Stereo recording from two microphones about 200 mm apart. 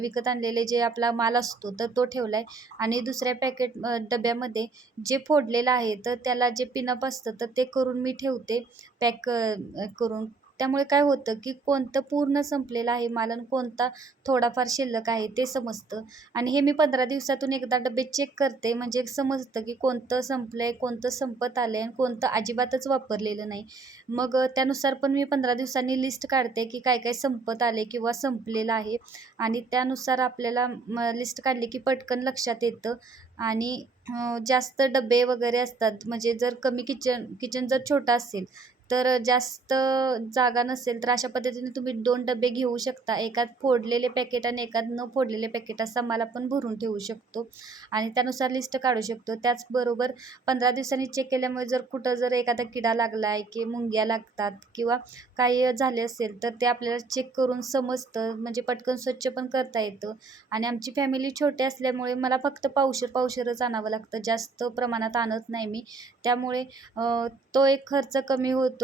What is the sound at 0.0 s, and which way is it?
Speech, 20° right (ahead or behind).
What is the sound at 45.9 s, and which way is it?
A woman's voice, 20° right (ahead or behind).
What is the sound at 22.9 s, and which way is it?
A woman's voice, 20° right (ahead or behind).